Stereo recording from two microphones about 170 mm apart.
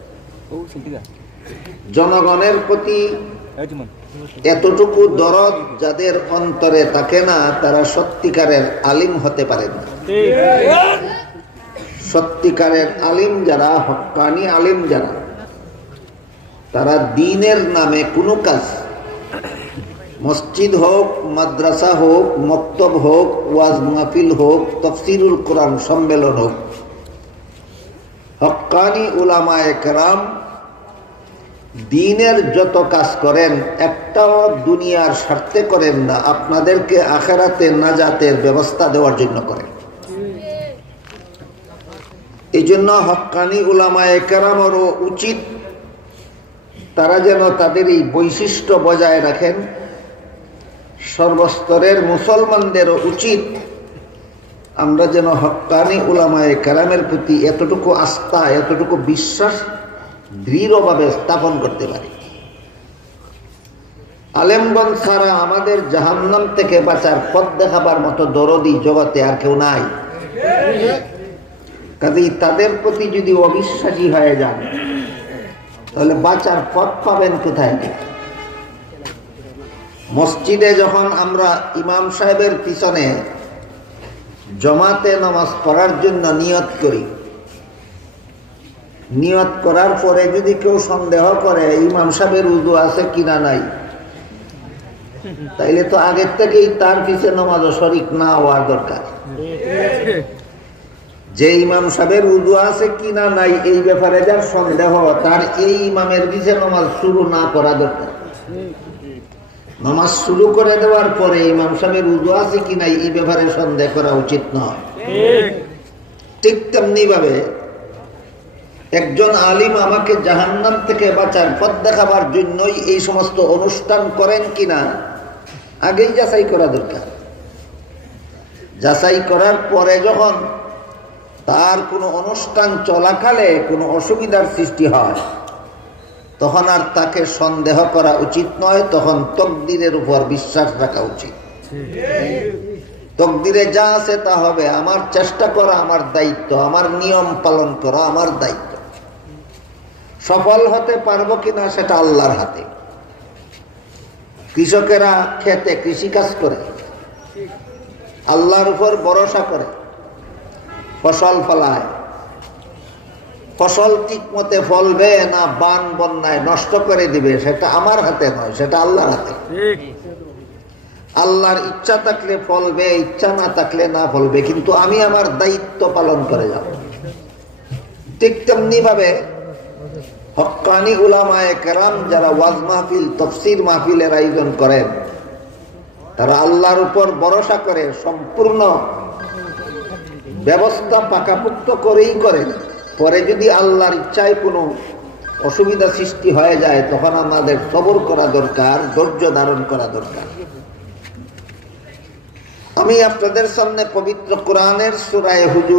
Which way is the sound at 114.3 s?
50° left (ahead or behind).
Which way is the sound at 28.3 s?
50° left (ahead or behind).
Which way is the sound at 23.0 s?
50° left (ahead or behind).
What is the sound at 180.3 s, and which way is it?
A man's voice, 50° left (ahead or behind).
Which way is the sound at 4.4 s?
55° left (ahead or behind).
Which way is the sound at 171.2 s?
50° left (ahead or behind).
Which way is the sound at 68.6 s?
50° left (ahead or behind).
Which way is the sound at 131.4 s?
50° left (ahead or behind).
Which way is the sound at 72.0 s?
50° left (ahead or behind).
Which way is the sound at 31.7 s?
50° left (ahead or behind).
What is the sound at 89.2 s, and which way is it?
A man's voice, 50° left (ahead or behind).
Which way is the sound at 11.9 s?
55° left (ahead or behind).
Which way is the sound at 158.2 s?
50° left (ahead or behind).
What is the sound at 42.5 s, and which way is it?
A man's voice, 50° left (ahead or behind).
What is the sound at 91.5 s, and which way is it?
A man's voice, 50° left (ahead or behind).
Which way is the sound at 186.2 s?
50° left (ahead or behind).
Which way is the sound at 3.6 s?
35° right (ahead or behind).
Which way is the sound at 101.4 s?
50° left (ahead or behind).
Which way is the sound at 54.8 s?
50° left (ahead or behind).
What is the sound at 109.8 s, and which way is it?
A man's voice, 50° left (ahead or behind).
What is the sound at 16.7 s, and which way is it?
A man's voice, 50° left (ahead or behind).